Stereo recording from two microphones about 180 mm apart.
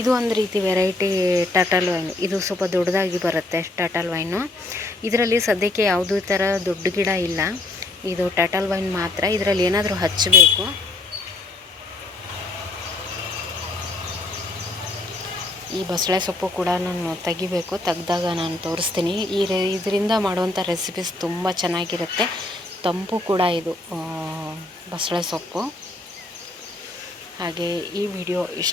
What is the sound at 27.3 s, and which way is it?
Speech, 20° right (ahead or behind).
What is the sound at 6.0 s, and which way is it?
Speech, centre (ahead or behind).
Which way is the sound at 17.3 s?
20° right (ahead or behind).